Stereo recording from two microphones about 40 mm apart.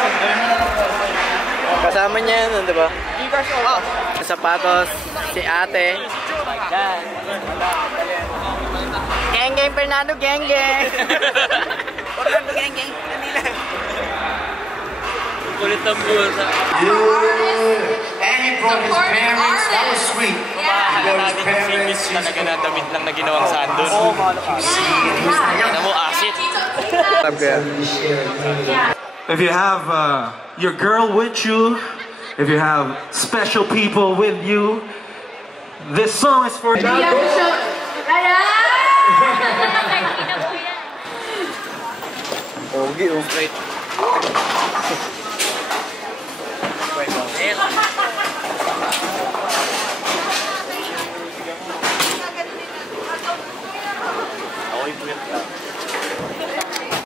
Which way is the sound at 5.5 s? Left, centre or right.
Centre.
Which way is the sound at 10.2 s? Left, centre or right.
Right.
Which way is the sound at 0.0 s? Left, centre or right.
Centre.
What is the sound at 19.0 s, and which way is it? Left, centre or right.
A man's voice, centre.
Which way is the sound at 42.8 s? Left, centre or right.
Centre.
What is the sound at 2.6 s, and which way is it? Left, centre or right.
Speech, centre.